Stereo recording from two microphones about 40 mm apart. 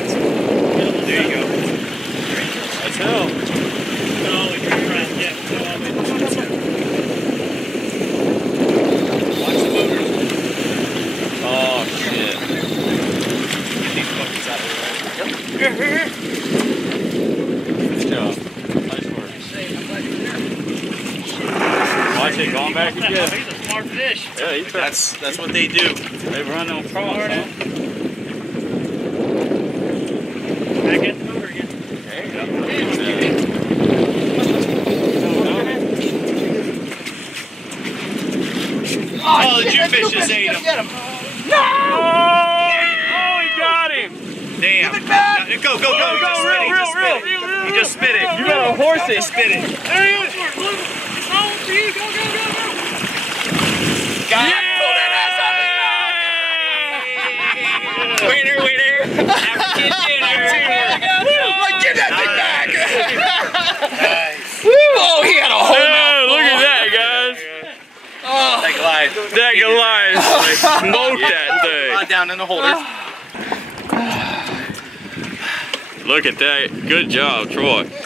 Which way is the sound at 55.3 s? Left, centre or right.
Centre.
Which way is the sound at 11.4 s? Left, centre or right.
Centre.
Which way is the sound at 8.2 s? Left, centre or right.
Centre.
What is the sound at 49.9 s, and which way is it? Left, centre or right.
Speech, centre.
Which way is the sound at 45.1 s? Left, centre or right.
Centre.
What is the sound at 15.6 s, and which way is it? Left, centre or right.
Boat, centre.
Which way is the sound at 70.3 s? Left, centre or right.
Left.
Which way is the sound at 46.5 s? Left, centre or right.
Centre.